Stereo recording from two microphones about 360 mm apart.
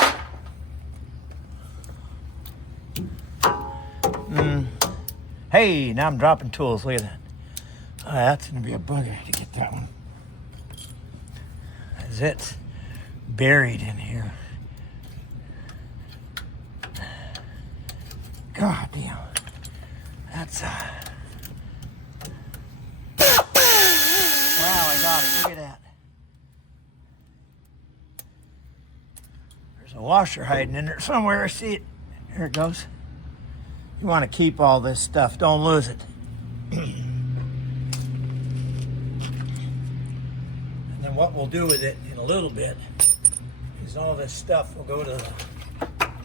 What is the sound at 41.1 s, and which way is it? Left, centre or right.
Speech, right.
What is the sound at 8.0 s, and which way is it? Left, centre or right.
Speech, centre.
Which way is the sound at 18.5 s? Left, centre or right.
Centre.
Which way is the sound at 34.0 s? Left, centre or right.
Centre.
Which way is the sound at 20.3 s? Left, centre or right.
Centre.